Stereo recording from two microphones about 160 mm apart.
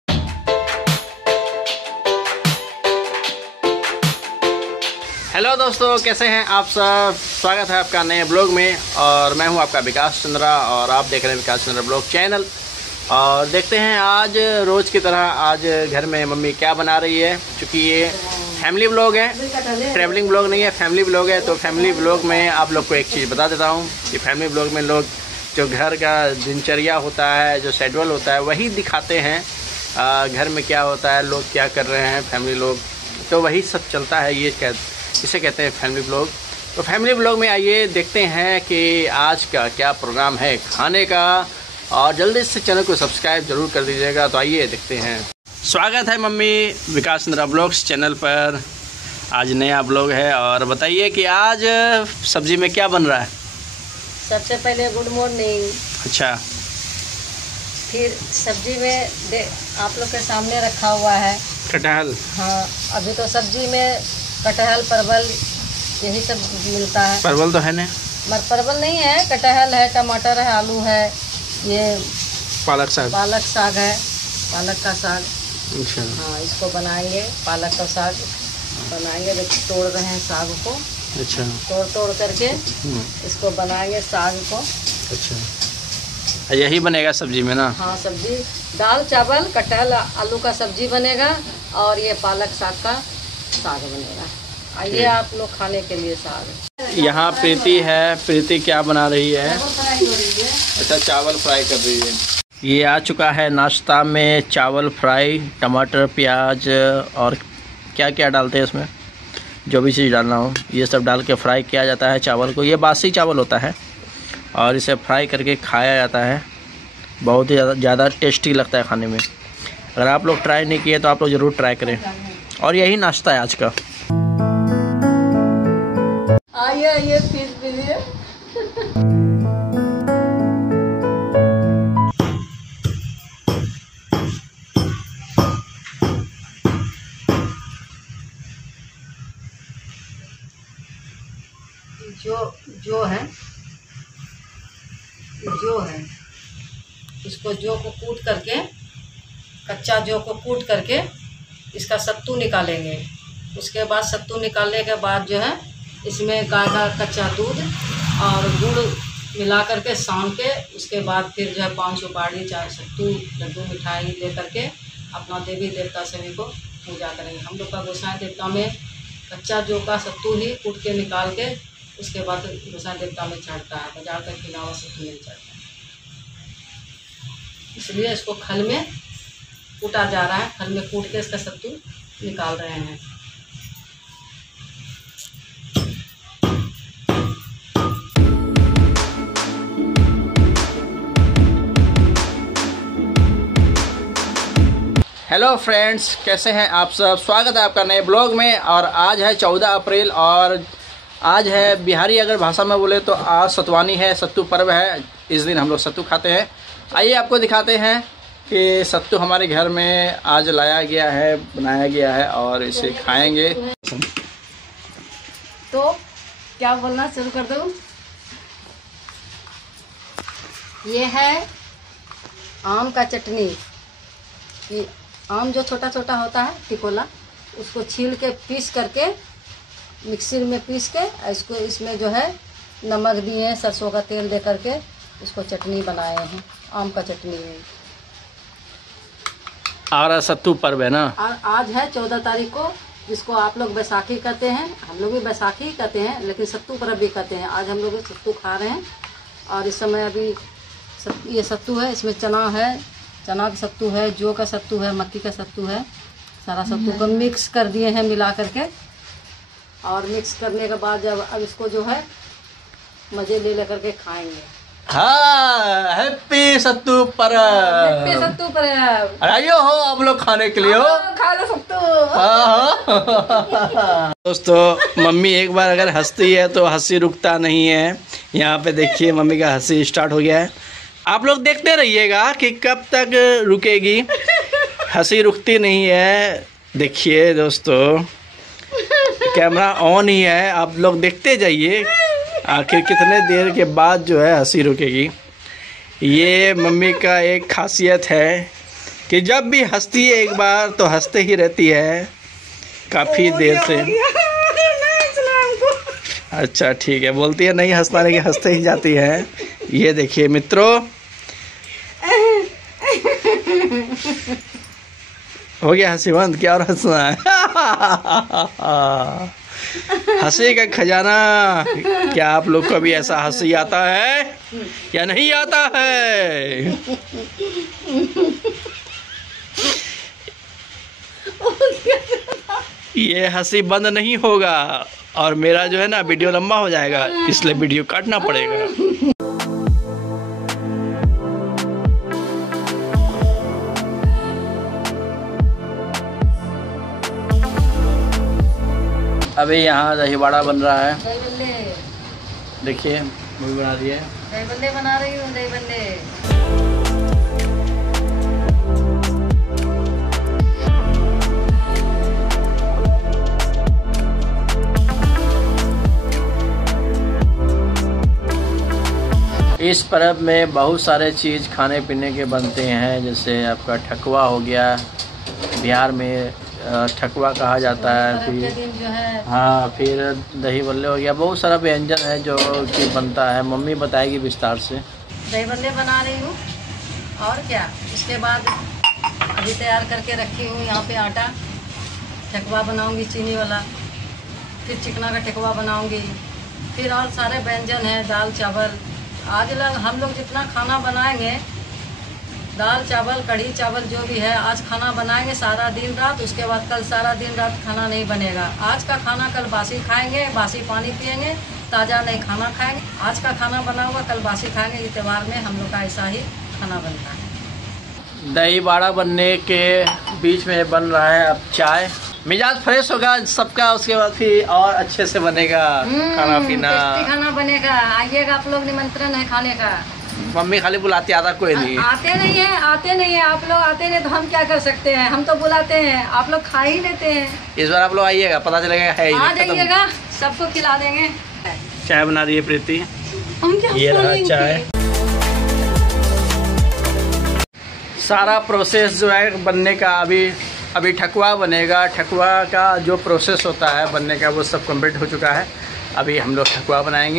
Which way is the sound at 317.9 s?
30° left (ahead or behind).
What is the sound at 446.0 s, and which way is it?
Music, centre (ahead or behind).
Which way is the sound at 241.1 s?
20° left (ahead or behind).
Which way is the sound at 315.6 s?
5° left (ahead or behind).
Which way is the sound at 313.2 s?
10° left (ahead or behind).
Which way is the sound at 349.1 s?
5° left (ahead or behind).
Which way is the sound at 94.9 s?
5° left (ahead or behind).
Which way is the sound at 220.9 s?
30° left (ahead or behind).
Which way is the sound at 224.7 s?
20° left (ahead or behind).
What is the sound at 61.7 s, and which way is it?
Speech, 5° right (ahead or behind).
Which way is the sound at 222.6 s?
20° left (ahead or behind).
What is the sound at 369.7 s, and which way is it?
Speech, 10° left (ahead or behind).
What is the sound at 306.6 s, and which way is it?
Speech, centre (ahead or behind).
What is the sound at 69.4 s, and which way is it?
Speech, 5° right (ahead or behind).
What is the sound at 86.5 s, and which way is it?
Speech, centre (ahead or behind).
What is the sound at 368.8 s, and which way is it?
Music, centre (ahead or behind).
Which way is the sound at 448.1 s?
10° left (ahead or behind).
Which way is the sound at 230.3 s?
25° left (ahead or behind).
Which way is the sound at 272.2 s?
5° right (ahead or behind).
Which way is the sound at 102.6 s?
Centre (ahead or behind).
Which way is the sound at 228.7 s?
25° left (ahead or behind).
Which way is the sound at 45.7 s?
5° right (ahead or behind).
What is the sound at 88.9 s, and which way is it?
Speech, 65° left (ahead or behind).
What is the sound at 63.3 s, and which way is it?
Speech, 15° right (ahead or behind).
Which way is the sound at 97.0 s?
5° left (ahead or behind).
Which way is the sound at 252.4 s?
Centre (ahead or behind).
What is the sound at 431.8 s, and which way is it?
A woman's voice, 25° left (ahead or behind).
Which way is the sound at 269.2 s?
5° right (ahead or behind).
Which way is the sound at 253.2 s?
10° left (ahead or behind).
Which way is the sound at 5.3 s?
5° left (ahead or behind).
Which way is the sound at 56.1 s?
5° right (ahead or behind).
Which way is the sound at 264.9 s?
5° right (ahead or behind).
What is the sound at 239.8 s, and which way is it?
Speech, 10° left (ahead or behind).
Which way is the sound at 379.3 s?
15° left (ahead or behind).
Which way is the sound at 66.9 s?
5° right (ahead or behind).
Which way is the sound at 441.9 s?
5° left (ahead or behind).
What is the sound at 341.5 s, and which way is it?
Music, centre (ahead or behind).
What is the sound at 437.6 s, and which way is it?
Speech, 5° right (ahead or behind).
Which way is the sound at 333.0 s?
5° left (ahead or behind).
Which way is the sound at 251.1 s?
10° right (ahead or behind).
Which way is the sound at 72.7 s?
Centre (ahead or behind).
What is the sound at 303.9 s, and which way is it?
Laughter, 15° left (ahead or behind).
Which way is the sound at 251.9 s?
20° right (ahead or behind).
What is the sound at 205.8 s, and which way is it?
Speech, 15° left (ahead or behind).